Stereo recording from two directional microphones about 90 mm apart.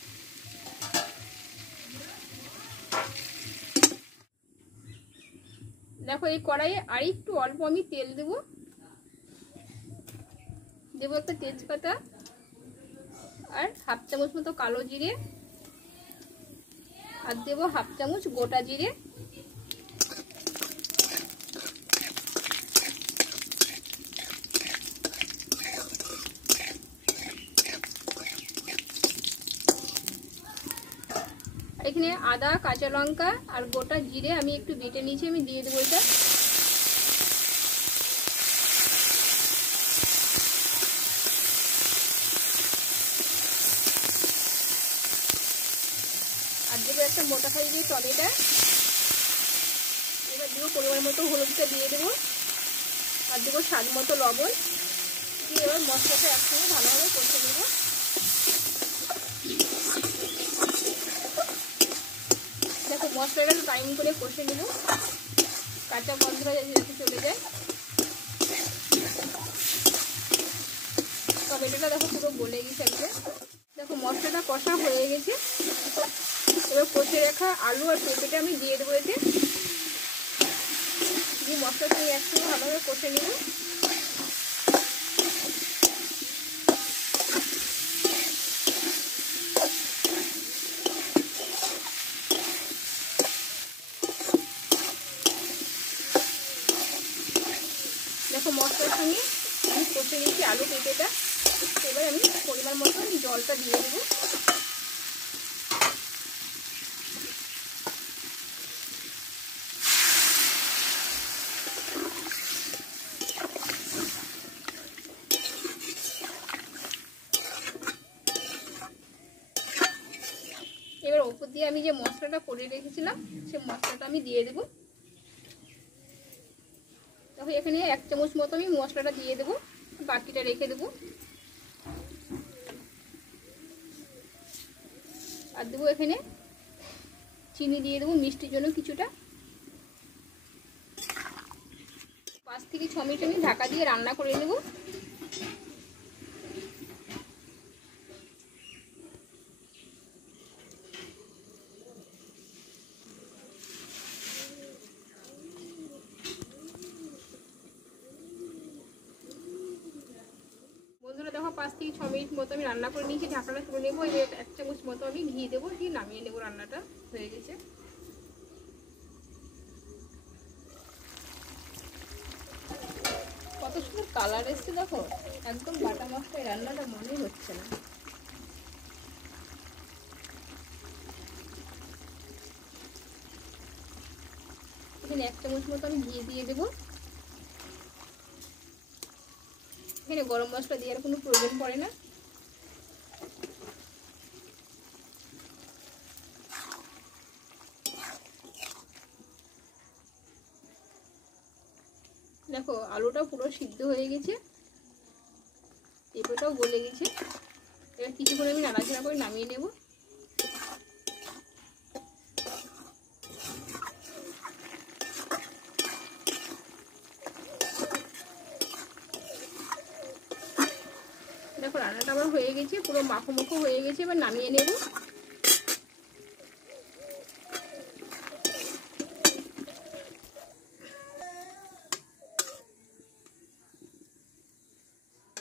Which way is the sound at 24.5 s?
20° right (ahead or behind).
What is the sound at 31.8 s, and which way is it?
A woman's voice, 45° left (ahead or behind).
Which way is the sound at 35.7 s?
5° right (ahead or behind).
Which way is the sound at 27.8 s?
20° right (ahead or behind).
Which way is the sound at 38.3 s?
20° right (ahead or behind).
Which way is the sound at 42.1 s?
25° right (ahead or behind).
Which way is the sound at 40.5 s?
25° right (ahead or behind).